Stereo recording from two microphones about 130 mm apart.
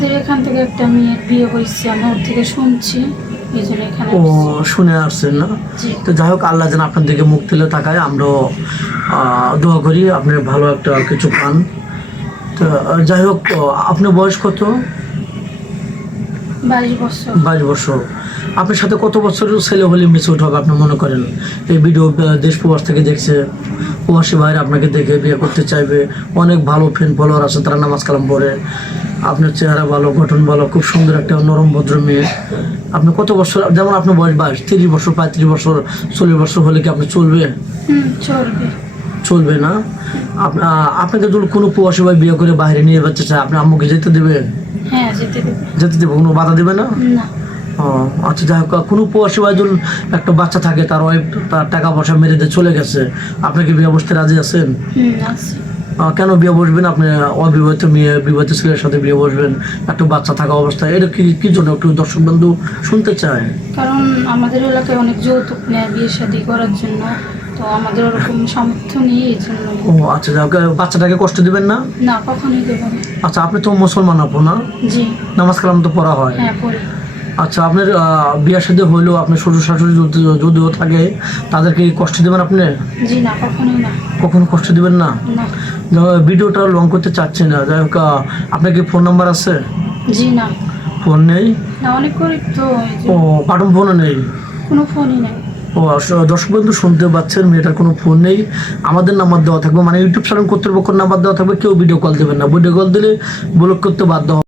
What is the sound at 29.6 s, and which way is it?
Speech, 30° right (ahead or behind).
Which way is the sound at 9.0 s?
15° right (ahead or behind).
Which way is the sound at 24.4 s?
30° right (ahead or behind).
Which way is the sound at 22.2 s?
30° right (ahead or behind).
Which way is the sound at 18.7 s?
35° right (ahead or behind).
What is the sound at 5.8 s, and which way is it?
A man's voice, 30° right (ahead or behind).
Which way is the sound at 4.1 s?
35° right (ahead or behind).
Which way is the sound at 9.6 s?
30° right (ahead or behind).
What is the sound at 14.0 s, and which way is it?
A man's voice, 30° right (ahead or behind).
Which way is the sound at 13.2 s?
15° right (ahead or behind).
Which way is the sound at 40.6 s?
30° right (ahead or behind).